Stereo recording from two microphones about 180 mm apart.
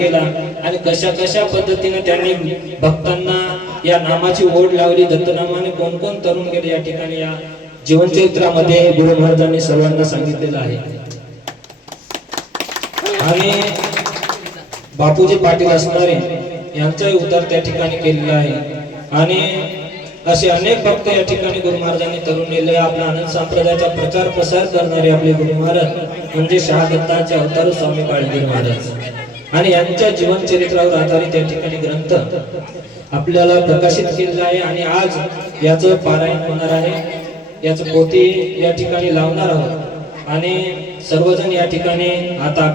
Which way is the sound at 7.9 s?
60° right (ahead or behind).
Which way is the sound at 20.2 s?
60° right (ahead or behind).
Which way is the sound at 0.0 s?
55° right (ahead or behind).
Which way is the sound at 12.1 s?
45° right (ahead or behind).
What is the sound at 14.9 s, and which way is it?
A man's voice, 60° right (ahead or behind).